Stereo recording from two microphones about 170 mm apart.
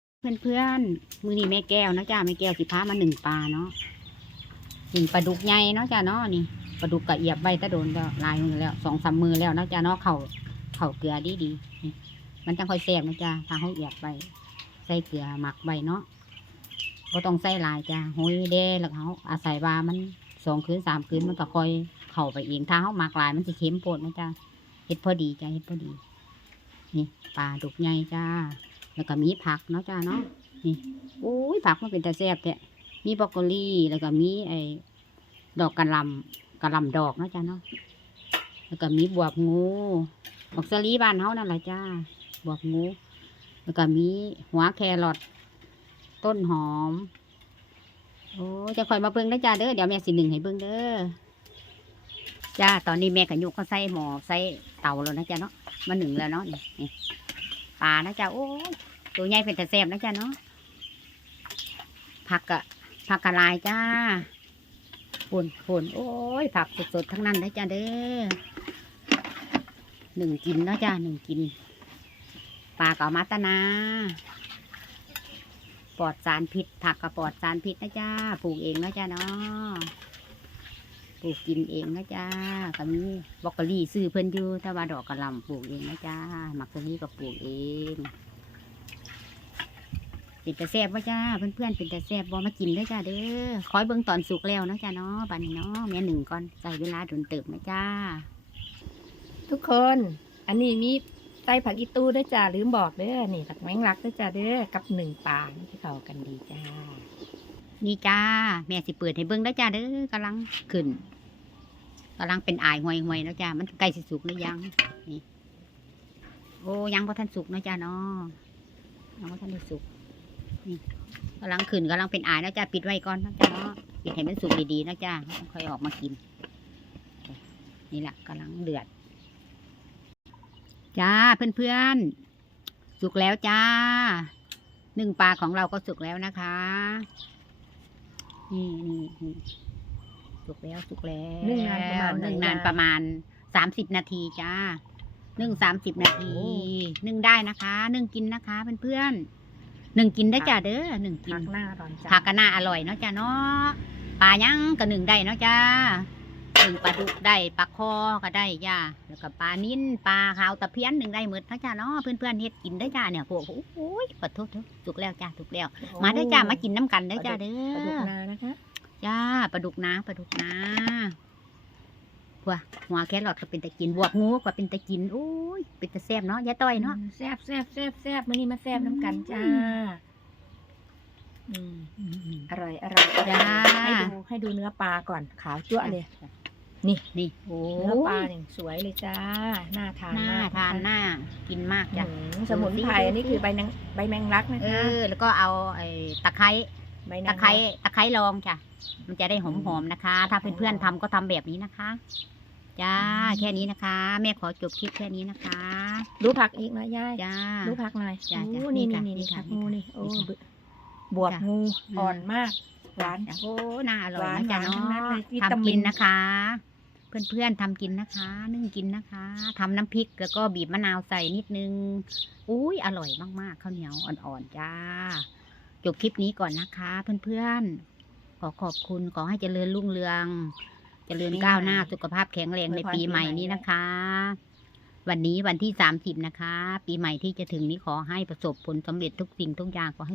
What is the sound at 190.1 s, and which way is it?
A woman's voice, 15° left (ahead or behind).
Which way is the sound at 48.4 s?
20° left (ahead or behind).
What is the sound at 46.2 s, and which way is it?
Speech, 15° left (ahead or behind).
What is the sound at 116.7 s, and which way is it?
Speech, 10° left (ahead or behind).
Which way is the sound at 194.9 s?
15° left (ahead or behind).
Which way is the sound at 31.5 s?
20° left (ahead or behind).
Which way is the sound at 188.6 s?
15° left (ahead or behind).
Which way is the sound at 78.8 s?
20° left (ahead or behind).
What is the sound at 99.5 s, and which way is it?
A woman's voice, 25° left (ahead or behind).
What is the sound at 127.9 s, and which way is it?
Speech, 10° left (ahead or behind).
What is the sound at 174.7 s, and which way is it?
A woman's voice, 15° left (ahead or behind).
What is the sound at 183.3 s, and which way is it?
A woman's voice, 10° left (ahead or behind).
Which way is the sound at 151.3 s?
15° right (ahead or behind).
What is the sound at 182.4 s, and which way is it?
Speech, 5° right (ahead or behind).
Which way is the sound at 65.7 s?
10° left (ahead or behind).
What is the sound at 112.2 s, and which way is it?
A woman's voice, centre (ahead or behind).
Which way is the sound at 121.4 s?
5° right (ahead or behind).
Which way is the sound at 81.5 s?
15° left (ahead or behind).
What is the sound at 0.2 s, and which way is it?
Speech, 20° left (ahead or behind).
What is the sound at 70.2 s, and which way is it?
Speech, centre (ahead or behind).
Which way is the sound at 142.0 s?
20° right (ahead or behind).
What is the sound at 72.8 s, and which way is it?
Speech, 15° left (ahead or behind).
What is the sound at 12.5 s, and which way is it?
Speech, 20° left (ahead or behind).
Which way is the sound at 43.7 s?
25° left (ahead or behind).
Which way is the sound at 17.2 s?
15° left (ahead or behind).